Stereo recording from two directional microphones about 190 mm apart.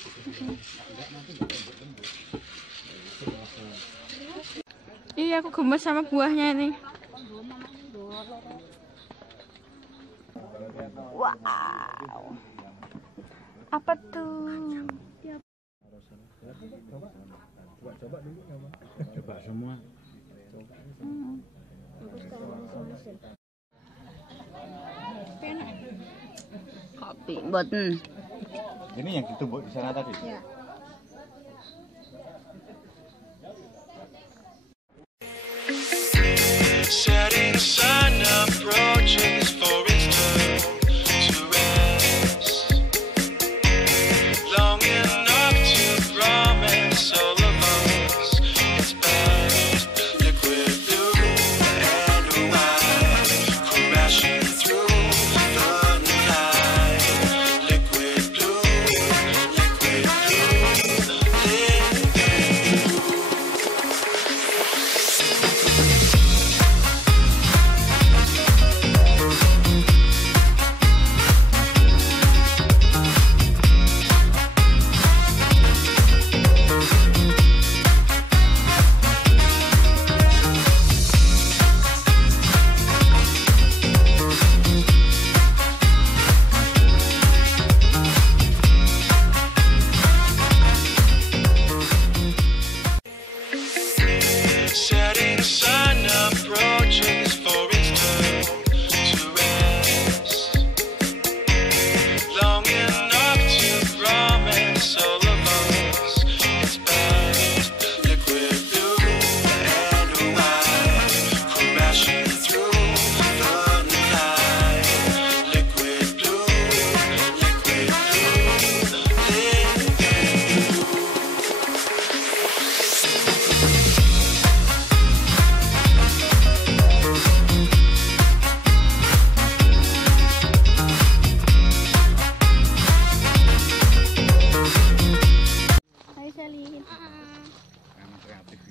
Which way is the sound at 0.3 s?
45° left (ahead or behind).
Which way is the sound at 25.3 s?
35° left (ahead or behind).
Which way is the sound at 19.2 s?
35° left (ahead or behind).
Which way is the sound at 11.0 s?
25° left (ahead or behind).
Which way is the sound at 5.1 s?
5° left (ahead or behind).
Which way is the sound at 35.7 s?
Centre (ahead or behind).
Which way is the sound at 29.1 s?
25° left (ahead or behind).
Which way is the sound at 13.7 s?
10° left (ahead or behind).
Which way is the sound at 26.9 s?
10° left (ahead or behind).